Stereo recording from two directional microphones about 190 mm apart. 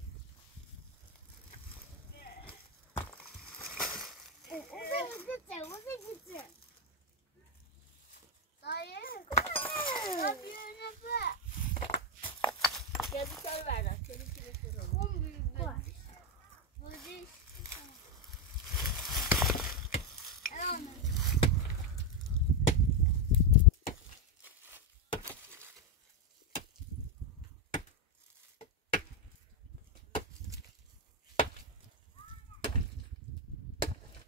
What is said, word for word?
그치? 오색 그치? 나얘 그만해. 나 비웃었어. Kedi soy ver. Kedi kime soralım. Koy. Burada. Tamam.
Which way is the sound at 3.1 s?
5° left (ahead or behind).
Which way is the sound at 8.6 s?
60° left (ahead or behind).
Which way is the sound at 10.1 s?
50° left (ahead or behind).